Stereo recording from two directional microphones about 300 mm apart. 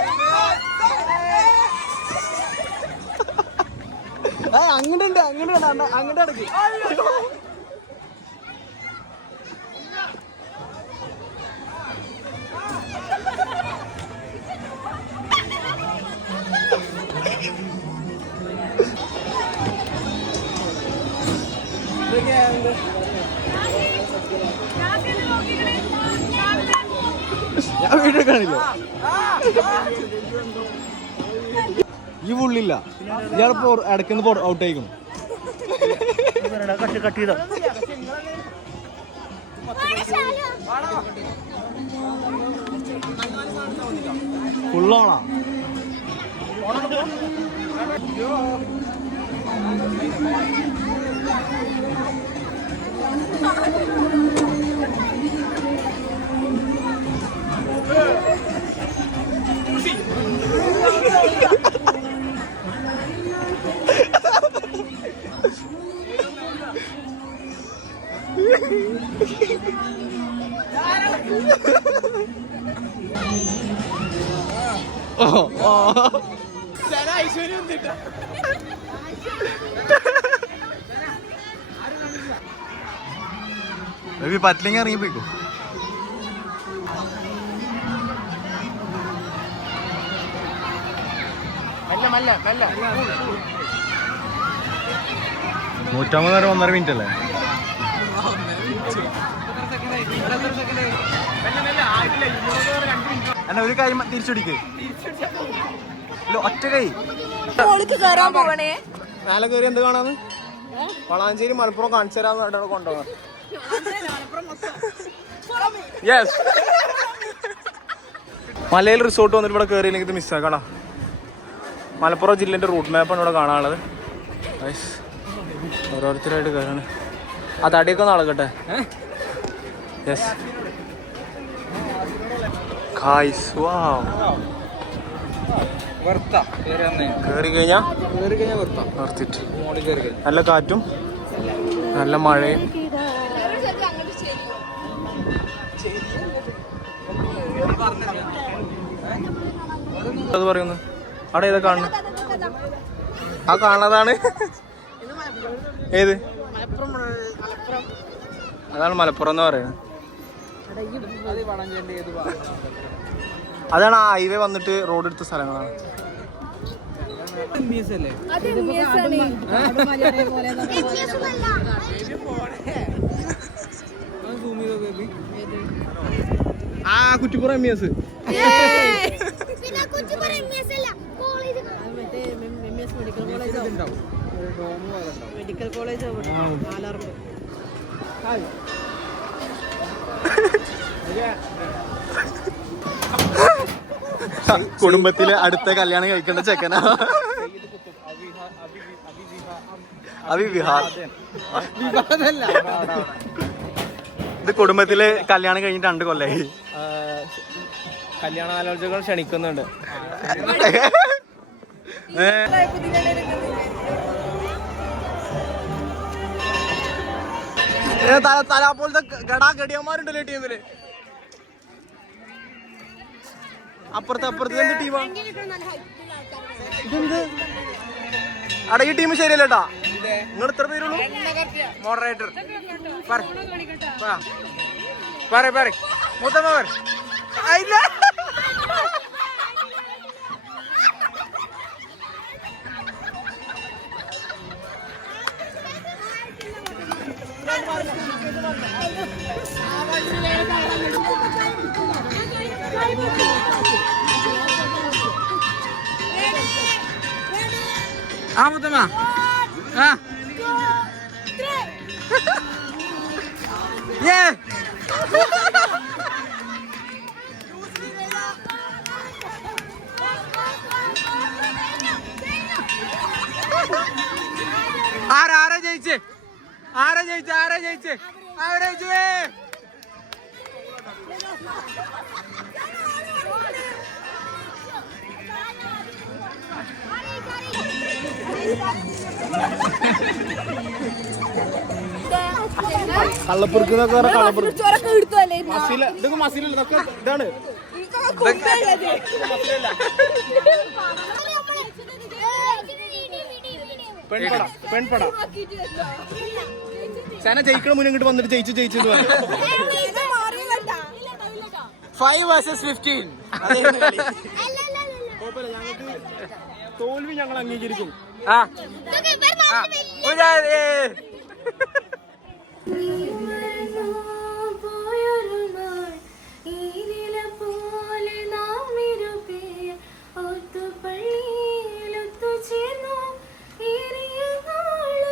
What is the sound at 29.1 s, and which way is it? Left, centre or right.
Speech, centre.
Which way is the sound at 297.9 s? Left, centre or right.
Left.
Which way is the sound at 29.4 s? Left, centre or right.
Left.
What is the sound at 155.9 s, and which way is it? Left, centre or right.
Speech, centre.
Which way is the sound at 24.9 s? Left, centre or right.
Centre.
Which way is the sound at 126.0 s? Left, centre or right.
Centre.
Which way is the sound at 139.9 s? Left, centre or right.
Centre.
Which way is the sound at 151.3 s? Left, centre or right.
Centre.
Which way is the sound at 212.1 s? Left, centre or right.
Centre.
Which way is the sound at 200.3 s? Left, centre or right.
Centre.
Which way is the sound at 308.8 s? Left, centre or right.
Centre.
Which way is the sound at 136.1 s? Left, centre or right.
Right.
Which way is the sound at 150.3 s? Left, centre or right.
Centre.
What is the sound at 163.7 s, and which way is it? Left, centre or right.
Speech, centre.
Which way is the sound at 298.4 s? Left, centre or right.
Left.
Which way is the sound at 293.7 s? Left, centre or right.
Centre.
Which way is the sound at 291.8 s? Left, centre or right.
Centre.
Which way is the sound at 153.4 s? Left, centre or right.
Centre.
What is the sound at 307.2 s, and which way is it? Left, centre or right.
A man's voice, right.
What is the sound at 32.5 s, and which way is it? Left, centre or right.
A man's voice, left.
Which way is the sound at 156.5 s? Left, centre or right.
Left.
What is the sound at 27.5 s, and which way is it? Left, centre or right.
Music, left.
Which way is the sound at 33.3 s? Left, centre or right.
Centre.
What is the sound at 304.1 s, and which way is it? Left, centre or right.
Speech, right.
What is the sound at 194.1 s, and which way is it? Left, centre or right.
Speech, centre.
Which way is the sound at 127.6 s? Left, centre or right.
Centre.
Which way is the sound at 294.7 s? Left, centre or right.
Centre.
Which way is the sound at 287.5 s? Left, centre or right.
Centre.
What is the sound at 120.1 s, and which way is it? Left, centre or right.
Speech, centre.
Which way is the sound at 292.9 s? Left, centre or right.
Centre.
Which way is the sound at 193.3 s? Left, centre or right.
Centre.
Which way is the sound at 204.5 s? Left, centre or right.
Centre.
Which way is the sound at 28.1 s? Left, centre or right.
Left.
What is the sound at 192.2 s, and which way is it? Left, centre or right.
Music, centre.